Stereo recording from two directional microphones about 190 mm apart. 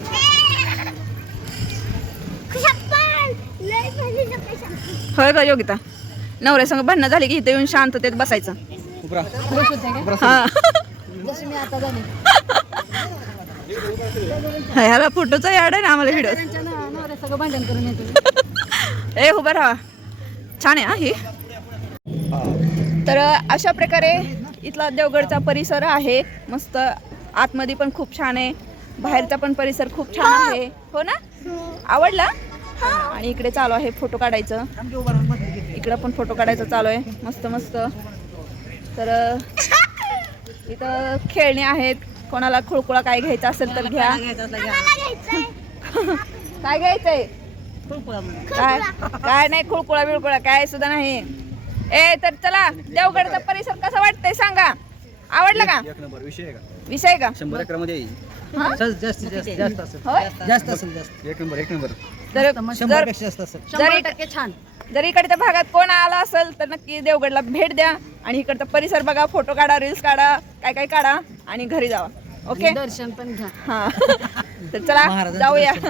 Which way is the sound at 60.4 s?
25° right (ahead or behind).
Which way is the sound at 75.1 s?
20° right (ahead or behind).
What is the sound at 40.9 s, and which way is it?
Speech, centre (ahead or behind).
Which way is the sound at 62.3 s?
5° right (ahead or behind).